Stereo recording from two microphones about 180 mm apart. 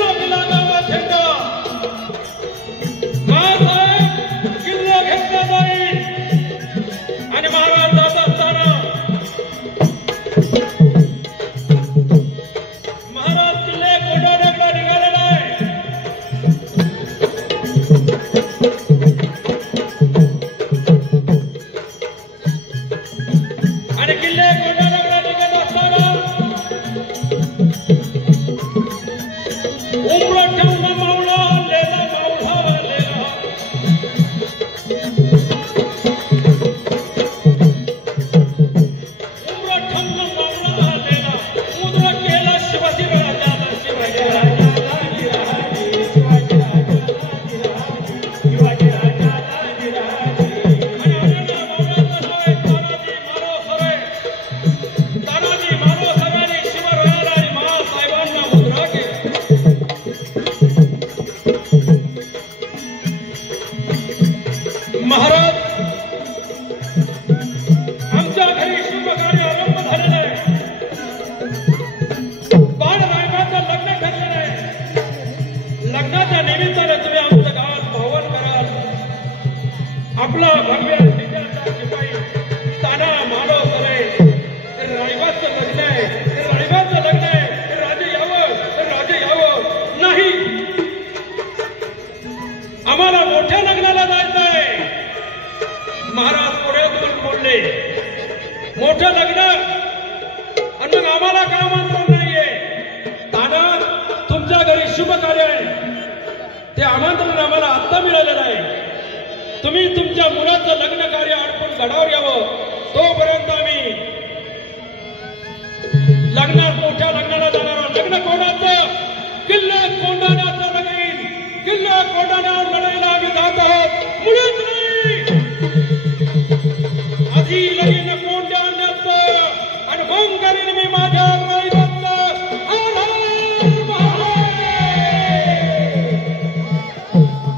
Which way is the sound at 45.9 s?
35° left (ahead or behind).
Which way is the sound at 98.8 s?
40° left (ahead or behind).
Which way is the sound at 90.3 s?
40° left (ahead or behind).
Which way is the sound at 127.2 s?
35° left (ahead or behind).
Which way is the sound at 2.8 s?
35° left (ahead or behind).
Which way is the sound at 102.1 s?
50° left (ahead or behind).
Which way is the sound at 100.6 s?
40° left (ahead or behind).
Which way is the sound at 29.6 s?
35° left (ahead or behind).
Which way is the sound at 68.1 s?
35° left (ahead or behind).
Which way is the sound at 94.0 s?
40° left (ahead or behind).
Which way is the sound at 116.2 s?
30° left (ahead or behind).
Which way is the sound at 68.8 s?
40° left (ahead or behind).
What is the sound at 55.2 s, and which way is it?
Music, 35° left (ahead or behind).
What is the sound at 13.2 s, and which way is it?
Music, 35° left (ahead or behind).